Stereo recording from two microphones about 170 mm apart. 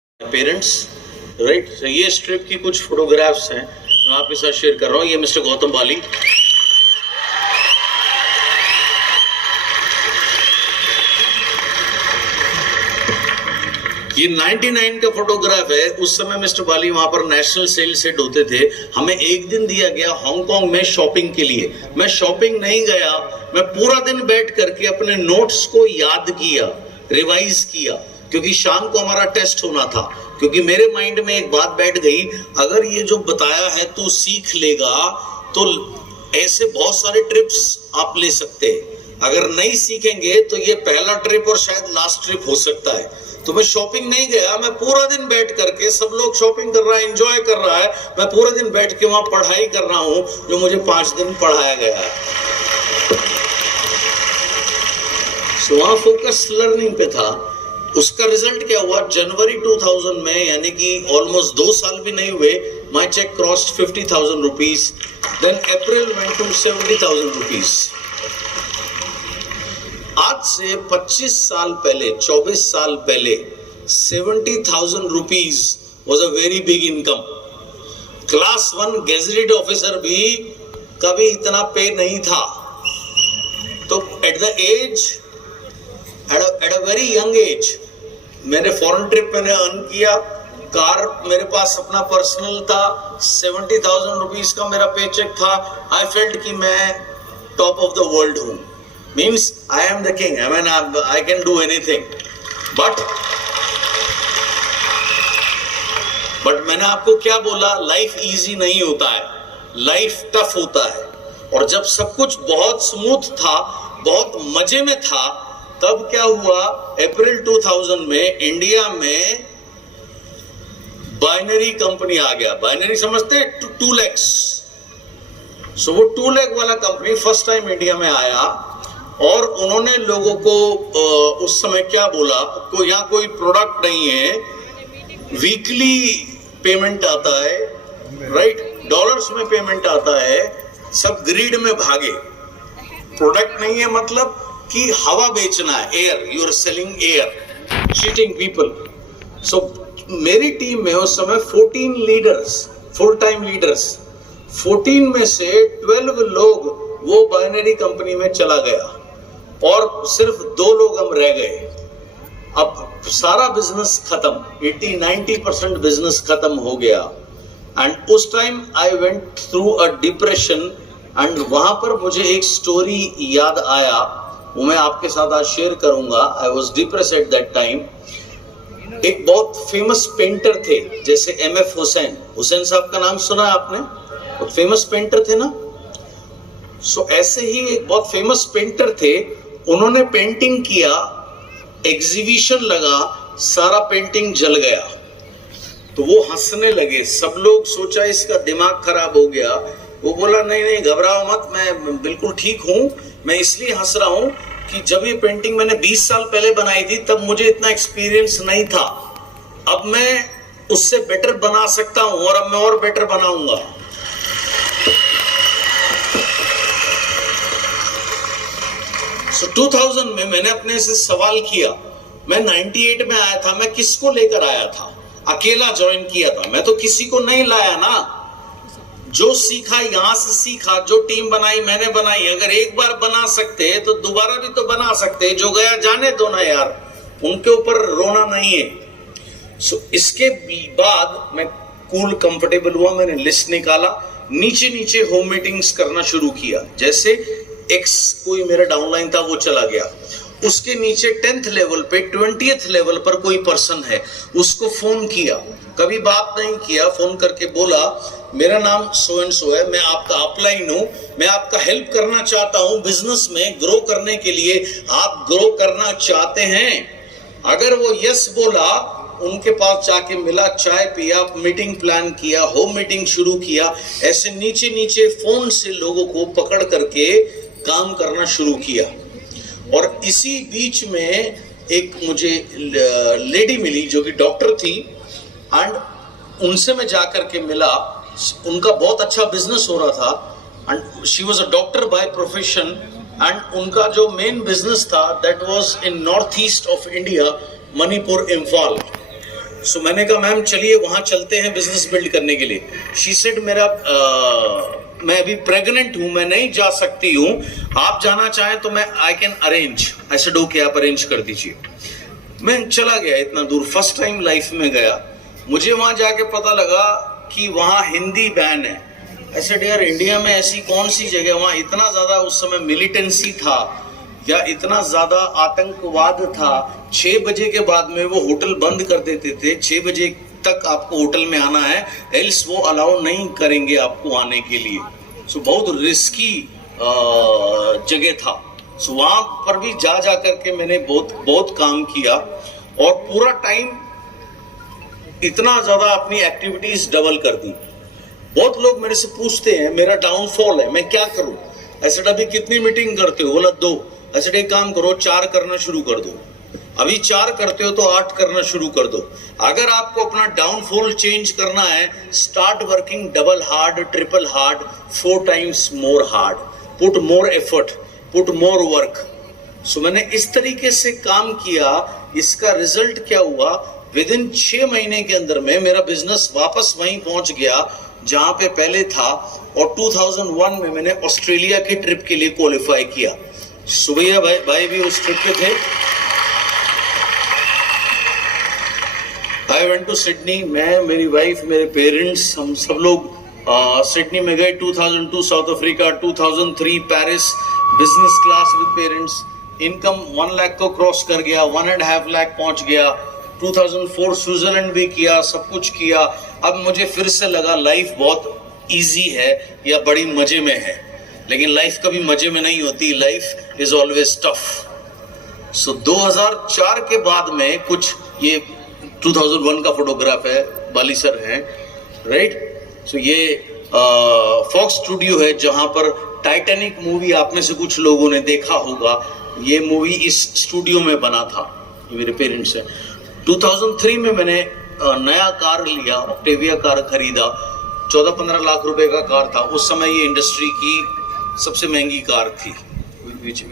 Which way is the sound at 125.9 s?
45° left (ahead or behind).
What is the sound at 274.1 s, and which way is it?
Speech, 90° left.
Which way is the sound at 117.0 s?
45° left (ahead or behind).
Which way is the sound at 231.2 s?
45° left (ahead or behind).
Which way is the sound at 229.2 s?
50° left (ahead or behind).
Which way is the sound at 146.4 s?
90° left.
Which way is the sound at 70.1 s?
40° left (ahead or behind).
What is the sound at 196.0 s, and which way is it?
A man's voice, 35° left (ahead or behind).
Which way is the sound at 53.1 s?
45° left (ahead or behind).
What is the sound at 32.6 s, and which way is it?
A man's voice, 45° left (ahead or behind).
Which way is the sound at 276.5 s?
50° left (ahead or behind).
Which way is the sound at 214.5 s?
60° left (ahead or behind).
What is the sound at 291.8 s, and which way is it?
A man's voice, 50° left (ahead or behind).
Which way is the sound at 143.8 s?
50° left (ahead or behind).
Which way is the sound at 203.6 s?
45° left (ahead or behind).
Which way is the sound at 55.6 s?
40° left (ahead or behind).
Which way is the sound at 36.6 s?
45° left (ahead or behind).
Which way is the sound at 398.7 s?
55° left (ahead or behind).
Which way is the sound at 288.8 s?
50° left (ahead or behind).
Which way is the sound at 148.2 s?
30° left (ahead or behind).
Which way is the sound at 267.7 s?
50° left (ahead or behind).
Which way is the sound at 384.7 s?
65° left (ahead or behind).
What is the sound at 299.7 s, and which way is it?
A man's voice, 45° left (ahead or behind).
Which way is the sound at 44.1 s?
40° left (ahead or behind).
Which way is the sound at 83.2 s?
45° left (ahead or behind).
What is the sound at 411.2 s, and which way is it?
A man's voice, 75° left (ahead or behind).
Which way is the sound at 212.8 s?
55° left (ahead or behind).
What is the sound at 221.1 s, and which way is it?
Speech, 50° left (ahead or behind).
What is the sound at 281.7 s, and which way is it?
A man's voice, 55° left (ahead or behind).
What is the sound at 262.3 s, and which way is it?
A man's voice, 40° left (ahead or behind).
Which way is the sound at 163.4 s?
25° left (ahead or behind).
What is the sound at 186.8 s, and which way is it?
A man's voice, 25° left (ahead or behind).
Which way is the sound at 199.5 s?
20° left (ahead or behind).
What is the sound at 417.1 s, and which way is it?
A man's voice, 65° left (ahead or behind).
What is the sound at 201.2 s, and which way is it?
A man's voice, 70° left (ahead or behind).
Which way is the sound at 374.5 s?
65° left (ahead or behind).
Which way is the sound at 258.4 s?
45° left (ahead or behind).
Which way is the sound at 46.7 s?
45° left (ahead or behind).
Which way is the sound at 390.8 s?
55° left (ahead or behind).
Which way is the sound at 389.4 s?
65° left (ahead or behind).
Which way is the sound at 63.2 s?
40° left (ahead or behind).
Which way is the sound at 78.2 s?
40° left (ahead or behind).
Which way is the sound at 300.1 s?
60° left (ahead or behind).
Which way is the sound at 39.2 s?
45° left (ahead or behind).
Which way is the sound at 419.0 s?
60° left (ahead or behind).